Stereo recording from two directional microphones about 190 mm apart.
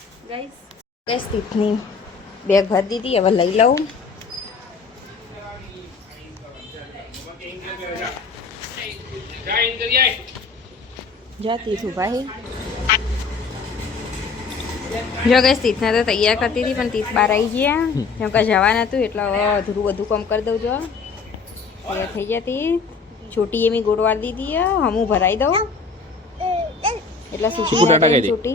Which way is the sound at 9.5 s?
55° right (ahead or behind).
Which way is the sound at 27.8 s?
35° right (ahead or behind).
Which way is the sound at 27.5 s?
25° right (ahead or behind).